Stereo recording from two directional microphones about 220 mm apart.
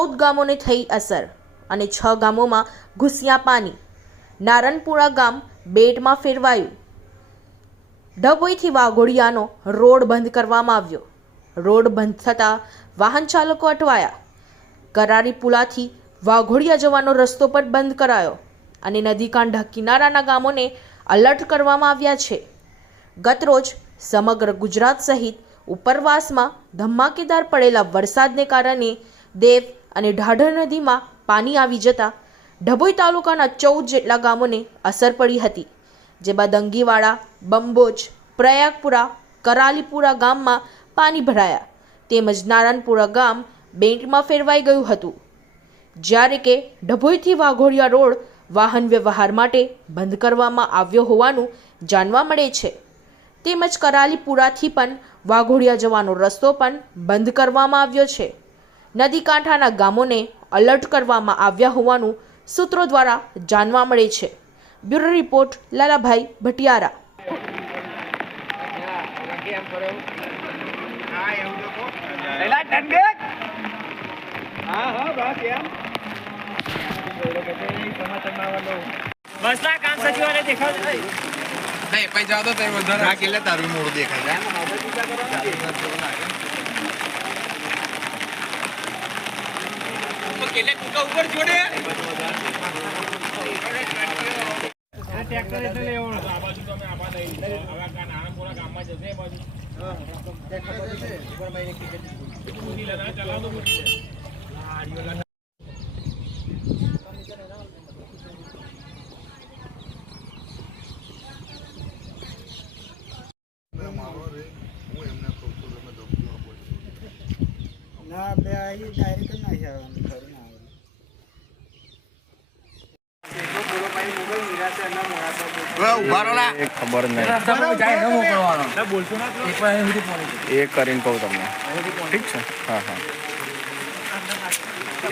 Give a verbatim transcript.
ચૌદ ગામોને થઈ અસર અને છ ગામોમાં ઘૂસ્યા પાણી. નારણપુરા ગામ બેટમાં ફેરવાયું. ડભોઈથી વાઘોડિયાનો રોડ બંધ કરવામાં આવ્યો. રોડ બંધ થતાં વાહન ચાલકો અટવાયા. કરારી પુલાથી વાઘોડિયા જવાનો રસ્તો પણ બંધ કરાયો અને નદીકાંઠા કિનારાના ગામોને અલર્ટ કરવામાં આવ્યા છે. ગતરોજ સમગ્ર ગુજરાત સહિત ઉપરવાસમાં ધમાકેદાર પડેલા વરસાદને કારણે દેવ અને ઢાઢર નદીમાં પાણી આવી જતા ડભોઈ તાલુકાના ચૌદ જેટલા ગામોને અસર પડી હતી. જે બાદ અંગીવાડા, બંબોચ, પ્રયાગપુરા, કરાલીપુરા ગામમાં પાણી ભરાયા તેમજ નારણપુરા ગામ બેટમાં ફેરવાઈ ગયું હતું. જ્યારે કે ડભોઈથી વાઘોડિયા રોડ વાહન વ્યવહાર માટે બંધ કરવામાં આવ્યો હોવાનું જાણવા મળે છે. તેમજ કરાલીપુરાથી પણ વાઘોડિયા જવાનો રસ્તો પણ બંધ કરવામાં આવ્યો છે. નદી કાંઠાના ગામોને અલર્ટ કરવામાં આવ્યા હોવાનું સૂત્રો દ્વારા જાણવા મળે છે. Bureau report, Lalabhai Bhatiyara. બસના કામ સચિવાલય દેખાવ નહીં પૈ જાવ તો વધારે રાખી લે તારું મોડ દેખાય કેલે કુકા ઉપર જોડે ટ્રેક્ટર એટલે લેવો આ બાજુ તો અમે આબા લઈ હવે આ નારણપુરા ગામમાં જશે એ બાજુ હા ટ્રેક્ટર જશે ઉપર ભાઈને ક્રિકેટ પૂરી લગા ચલાવ તો પૂરી લાડીઓ ના બે આઈ ડાયરેક્ટ ના આવવાનું ખરું ના આવે એટલો પૂરો ભાઈ મોબાઈલ નિરાશે ના મોરાતો ઉભારો ના ખબર નહીં રસ્તામાં જાય ન મોકલવાનો ના બોલતો ના એક વાર અહીં સુધી પહોંચી એ કરીને કહું તમને ઠીક છે હા હા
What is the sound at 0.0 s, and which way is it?
Speech, 15° right (ahead or behind).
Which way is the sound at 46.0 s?
15° right (ahead or behind).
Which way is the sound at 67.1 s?
Centre (ahead or behind).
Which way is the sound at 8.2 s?
15° right (ahead or behind).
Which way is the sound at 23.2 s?
15° right (ahead or behind).